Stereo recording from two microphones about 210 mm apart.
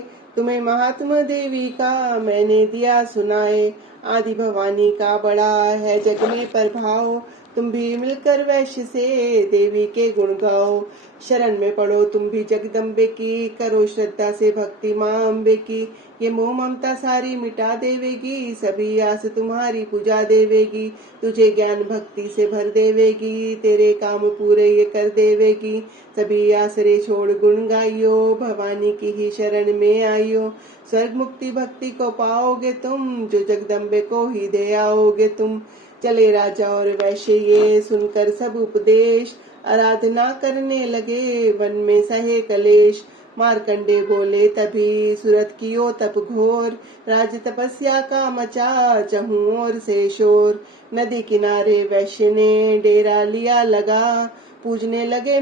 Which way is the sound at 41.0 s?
70° right (ahead or behind).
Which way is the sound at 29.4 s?
50° right (ahead or behind).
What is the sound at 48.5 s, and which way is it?
Speech, 25° right (ahead or behind).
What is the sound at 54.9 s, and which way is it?
Speech, 65° right (ahead or behind).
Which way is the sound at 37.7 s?
25° right (ahead or behind).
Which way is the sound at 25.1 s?
45° right (ahead or behind).